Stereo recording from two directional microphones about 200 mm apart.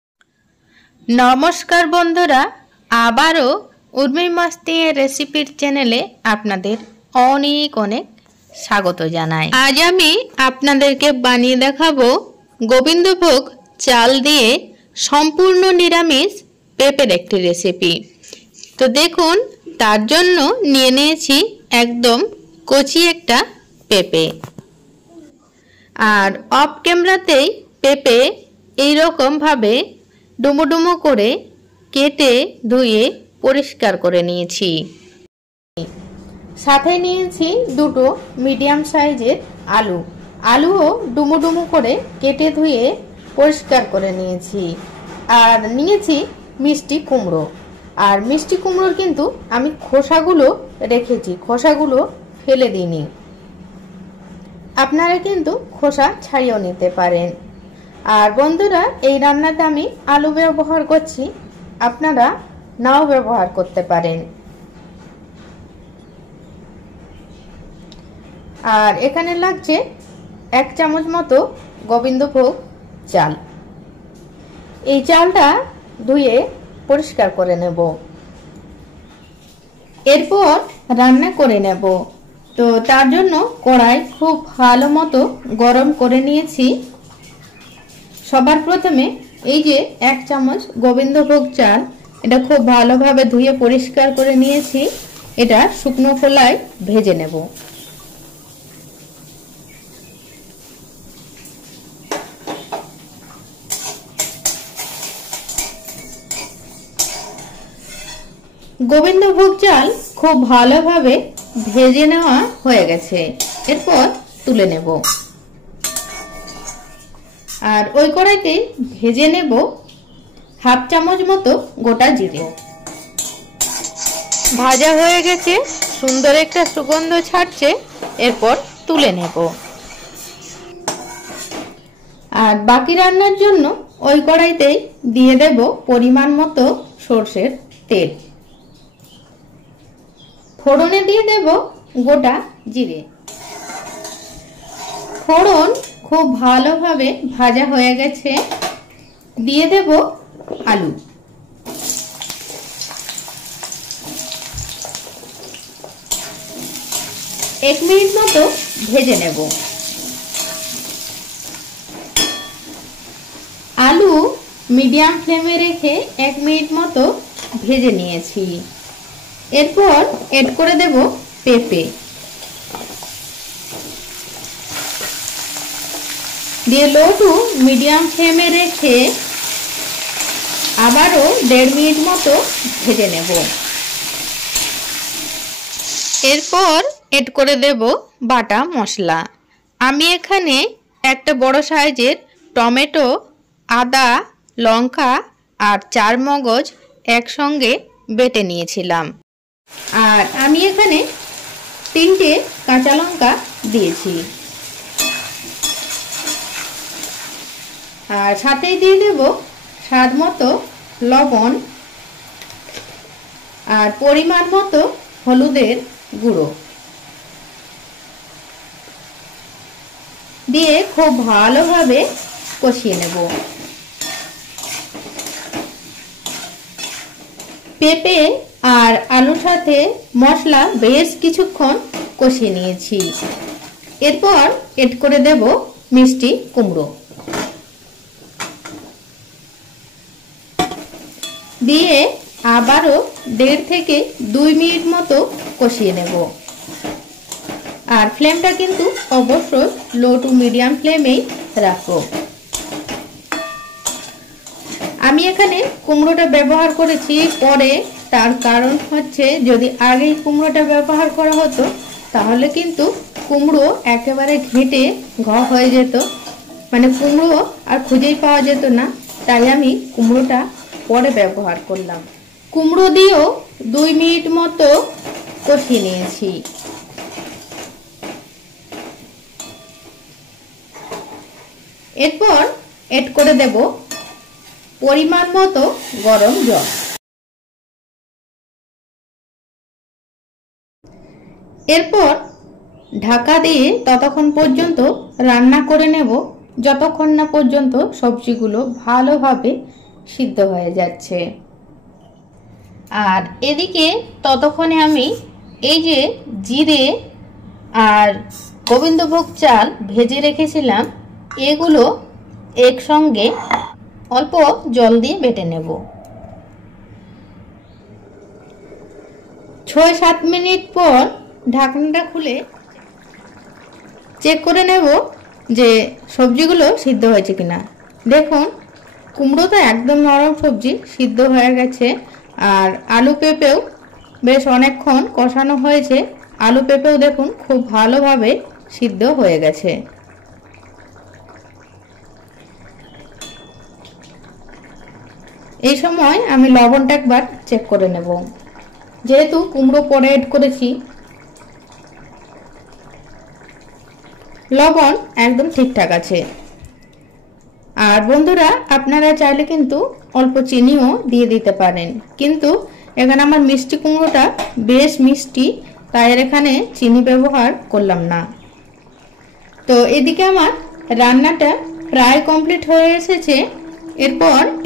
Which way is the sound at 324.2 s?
40° left (ahead or behind).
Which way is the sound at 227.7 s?
30° left (ahead or behind).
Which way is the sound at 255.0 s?
40° left (ahead or behind).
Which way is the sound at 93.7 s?
40° left (ahead or behind).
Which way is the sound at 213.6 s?
35° left (ahead or behind).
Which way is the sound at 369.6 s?
35° left (ahead or behind).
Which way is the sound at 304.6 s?
Centre (ahead or behind).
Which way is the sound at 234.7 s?
40° left (ahead or behind).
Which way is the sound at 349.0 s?
20° left (ahead or behind).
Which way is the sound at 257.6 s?
45° left (ahead or behind).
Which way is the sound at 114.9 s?
50° left (ahead or behind).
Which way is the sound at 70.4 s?
20° left (ahead or behind).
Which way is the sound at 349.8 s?
30° left (ahead or behind).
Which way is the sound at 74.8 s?
25° left (ahead or behind).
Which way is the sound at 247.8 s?
35° left (ahead or behind).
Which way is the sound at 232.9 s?
45° left (ahead or behind).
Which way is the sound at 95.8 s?
40° left (ahead or behind).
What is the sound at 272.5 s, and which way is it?
A child's voice, 30° left (ahead or behind).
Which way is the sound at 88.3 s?
30° left (ahead or behind).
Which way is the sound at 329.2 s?
45° left (ahead or behind).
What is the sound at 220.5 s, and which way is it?
Speech, 35° left (ahead or behind).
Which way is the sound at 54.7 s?
20° left (ahead or behind).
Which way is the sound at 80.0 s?
25° left (ahead or behind).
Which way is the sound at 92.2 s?
40° left (ahead or behind).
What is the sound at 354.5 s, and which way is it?
A woman's voice, 35° left (ahead or behind).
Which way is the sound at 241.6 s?
35° left (ahead or behind).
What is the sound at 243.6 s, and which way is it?
Speech, 40° left (ahead or behind).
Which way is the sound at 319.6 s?
30° left (ahead or behind).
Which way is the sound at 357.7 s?
45° left (ahead or behind).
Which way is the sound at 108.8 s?
35° left (ahead or behind).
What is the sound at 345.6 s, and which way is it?
Speech, 45° left (ahead or behind).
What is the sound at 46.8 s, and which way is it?
A woman's voice, 25° left (ahead or behind).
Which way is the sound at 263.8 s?
40° left (ahead or behind).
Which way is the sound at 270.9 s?
35° left (ahead or behind).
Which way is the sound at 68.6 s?
20° left (ahead or behind).